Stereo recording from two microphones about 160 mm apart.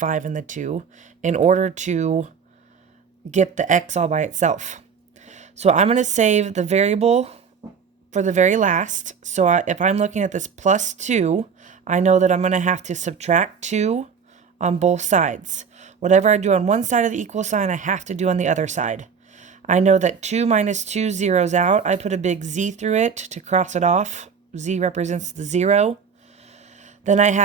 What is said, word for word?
five and the two in order to get the x all by itself. So I'm going to save the variable for the very last. So I, if I'm looking at this plus two, I know that I'm going to have to subtract two on both sides. Whatever I do on one side of the equal sign, I have to do on the other side. I know that two minus two zeros out. I put a big Z through it to cross it off. Z represents the zero. Then I have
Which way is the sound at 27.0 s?
50° right (ahead or behind).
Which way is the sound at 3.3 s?
50° right (ahead or behind).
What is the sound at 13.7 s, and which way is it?
Speech, 45° right (ahead or behind).